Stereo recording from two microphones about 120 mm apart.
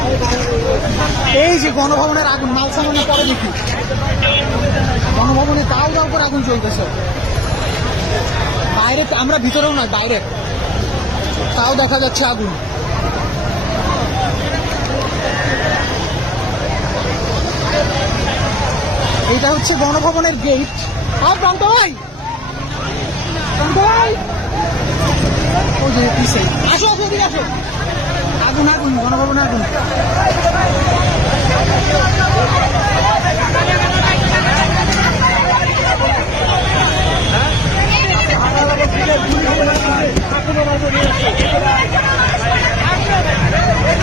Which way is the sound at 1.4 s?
25° left (ahead or behind).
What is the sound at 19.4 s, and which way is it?
Speech, 35° left (ahead or behind).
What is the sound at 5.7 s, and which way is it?
Speech, 45° left (ahead or behind).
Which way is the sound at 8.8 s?
45° left (ahead or behind).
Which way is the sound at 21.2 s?
50° left (ahead or behind).